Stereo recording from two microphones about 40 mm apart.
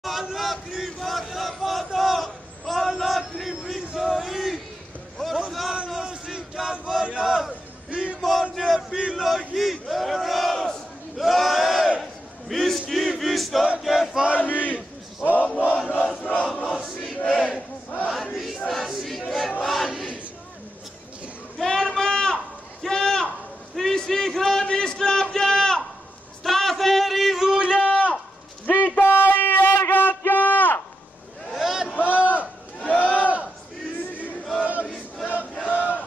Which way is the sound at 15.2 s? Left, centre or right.
Left.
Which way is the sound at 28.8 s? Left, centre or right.
Left.